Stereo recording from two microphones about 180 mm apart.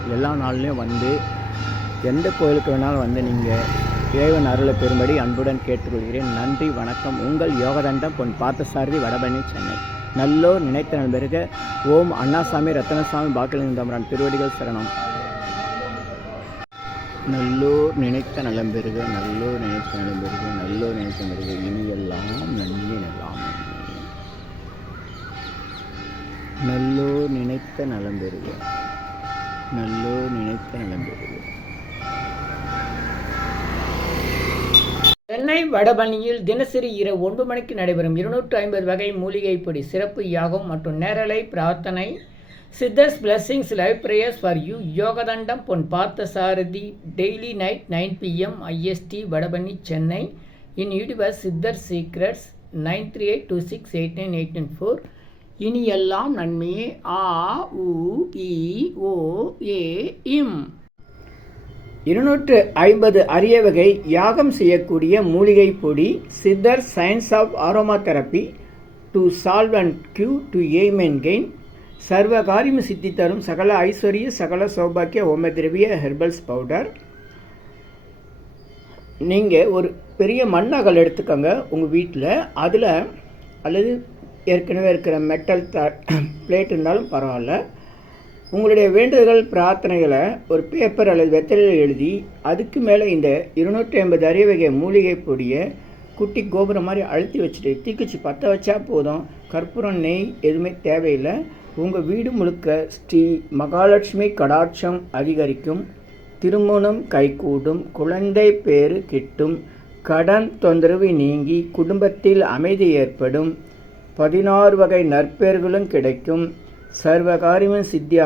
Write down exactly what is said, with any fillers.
எல்லா நாள்லேயும் வந்து எந்த கோயிலுக்கு வேணாலும் வந்து நீங்கள் இறைவன் அருளை பெறும்படி அன்புடன் கேட்டுக்கொள்கிறேன். நன்றி, வணக்கம். உங்கள் யோகதண்டம் பொன் பார்த்தசாரதி, வடபழனி, சென்னை. நல்லோர் நினைத்த நண்பர்கள். ஓம் அண்ணாசாமி ரத்னசாமி பாக்கிலிங்கம்பரான் திருவடிகள் சரணம். நல்லோர் நினைத்த நலம் பெறுக, நல்லோர் நினைத்த நலம் பெறுக, நல்லோர் நினைத்த பெறுக, இனியெல்லாம் நன்மை நலாம். நல்லோர் நினைத்த நலம் பெறுக, நல்லோர் நினைத்த நலம் பெறுக. சென்னை வடபழனியில் தினசரி இரவு ஒன்பது மணிக்கு நடைபெறும் இருநூற்று ஐம்பது வகை மூலிகை பொடி சிறப்பு யாகம் மற்றும் நேரலை பிரார்த்தனை siddhars blessings live prayers for you யோகதண்டம் Pon Parthasarathy daily night nine PM ISD Vadapalani Chennai. In YouTuber சித்தர் secrets nine three eight two six eight nine eight nine four. இனி எல்லாம் நன்மையே. ஆ உ இ ஓ ஏ இம். இருநூற்று ஐம்பது அரிய வகை யாகம் செய்யக்கூடிய மூலிகை பொடி சித்தர் science of aroma therapy to solve and Q to aim and gain. சர்வ காரியம் சித்தி தரும் சகல ஐஸ்வர்ய சகல சௌபாக்கிய ஹோமதிரவிய ஹெர்பல்ஸ் பவுடர். நீங்கள் ஒரு பெரிய மண்ணகல் எடுத்துக்கோங்க உங்கள் வீட்டில். அதில் அல்லது ஏற்கனவே இருக்கிற மெட்டல் த பிளேட் இருந்தாலும் பரவாயில்ல. உங்களுடைய வேண்டுதல்கள் பிரார்த்தனைகளை ஒரு பேப்பர் அல்லது வெத்தலையில் எழுதி அதுக்கு மேலே இந்த இருநூற்றி ஐம்பது அரிய வகை மூலிகை பொடியை குட்டி கோபுரம் மாதிரி அழுத்தி வச்சுட்டு தீக்குச்சி பற்ற வச்சா போதும். கற்பூரம், நெய் எதுவுமே தேவையில்லை. உங்கள் வீடு முழுக்க ஸ்ரீ மகாலட்சுமி கடாட்சம் அதிகரிக்கும், திருமணம் கைகூடும், குழந்தை பேறு கிட்டும், கடன் தொந்தரவு நீங்கி குடும்பத்தில் அமைதி ஏற்படும், பதினாறு வகை நற்பெயர்களும் கிடைக்கும், சர்வகாரியமும் சித்தியா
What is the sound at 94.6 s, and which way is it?
Speech, 10° right (ahead or behind).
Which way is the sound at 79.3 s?
10° right (ahead or behind).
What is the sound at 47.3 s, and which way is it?
A woman's voice, 5° left (ahead or behind).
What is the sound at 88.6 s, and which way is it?
Speech, 10° right (ahead or behind).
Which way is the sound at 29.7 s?
Centre (ahead or behind).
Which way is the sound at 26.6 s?
10° right (ahead or behind).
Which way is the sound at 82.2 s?
10° right (ahead or behind).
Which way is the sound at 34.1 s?
35° left (ahead or behind).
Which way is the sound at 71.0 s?
10° right (ahead or behind).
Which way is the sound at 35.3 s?
Centre (ahead or behind).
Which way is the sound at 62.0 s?
10° right (ahead or behind).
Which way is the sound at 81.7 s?
45° right (ahead or behind).